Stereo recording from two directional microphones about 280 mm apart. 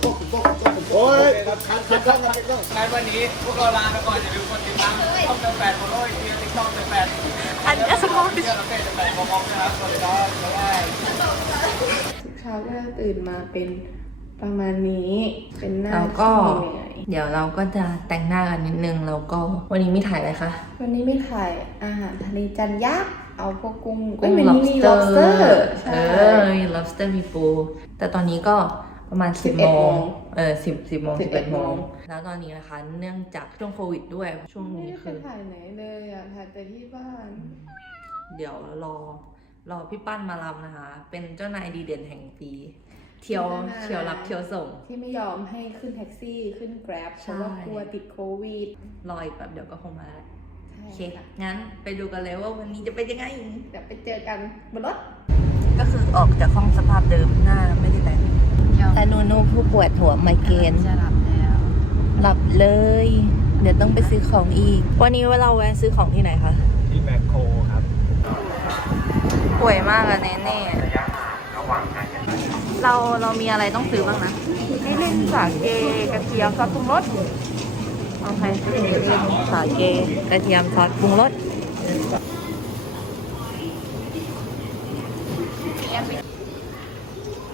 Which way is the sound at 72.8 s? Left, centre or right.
Centre.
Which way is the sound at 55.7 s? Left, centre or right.
Centre.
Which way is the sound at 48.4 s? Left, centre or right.
Centre.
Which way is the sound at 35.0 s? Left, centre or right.
Centre.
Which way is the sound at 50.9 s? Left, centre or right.
Centre.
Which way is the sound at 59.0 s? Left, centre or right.
Left.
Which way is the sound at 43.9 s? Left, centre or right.
Centre.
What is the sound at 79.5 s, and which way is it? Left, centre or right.
Speech, centre.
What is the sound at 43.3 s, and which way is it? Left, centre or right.
A woman's voice, centre.